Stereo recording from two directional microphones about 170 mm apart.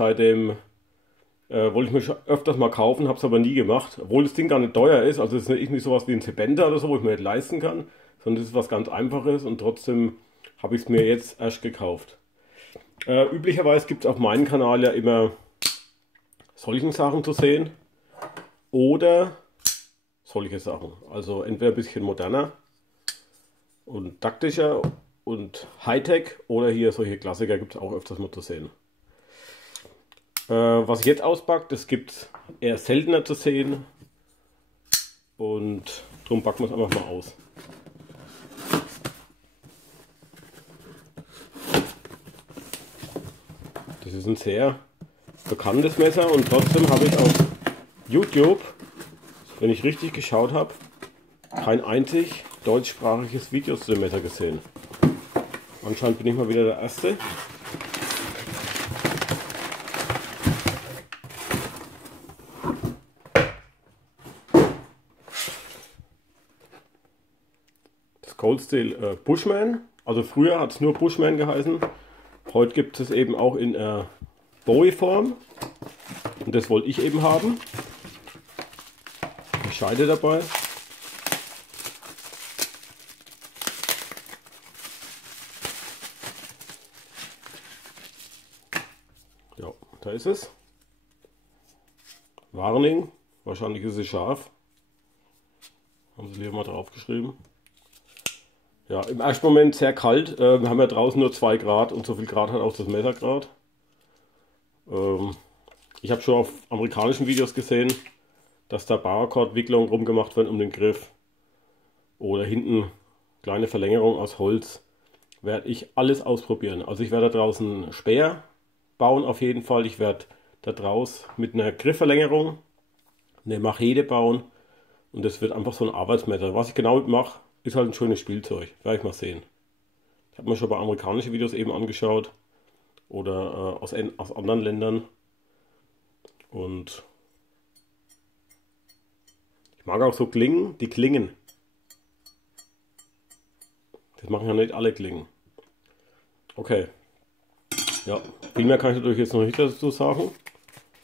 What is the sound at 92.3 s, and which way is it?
Speech, 35° left (ahead or behind).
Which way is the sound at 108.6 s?
35° left (ahead or behind).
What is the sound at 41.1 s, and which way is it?
Rub, 15° right (ahead or behind).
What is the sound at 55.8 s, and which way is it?
Speech, 30° left (ahead or behind).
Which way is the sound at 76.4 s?
35° left (ahead or behind).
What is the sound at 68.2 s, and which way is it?
Speech, 10° left (ahead or behind).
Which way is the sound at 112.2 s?
40° left (ahead or behind).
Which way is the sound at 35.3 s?
35° left (ahead or behind).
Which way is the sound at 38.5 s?
5° left (ahead or behind).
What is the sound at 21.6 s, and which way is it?
Speech, 25° left (ahead or behind).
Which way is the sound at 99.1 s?
25° left (ahead or behind).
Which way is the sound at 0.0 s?
30° left (ahead or behind).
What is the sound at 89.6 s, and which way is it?
Speech, 25° left (ahead or behind).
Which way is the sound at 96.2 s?
30° left (ahead or behind).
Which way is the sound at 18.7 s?
30° left (ahead or behind).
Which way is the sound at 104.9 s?
25° left (ahead or behind).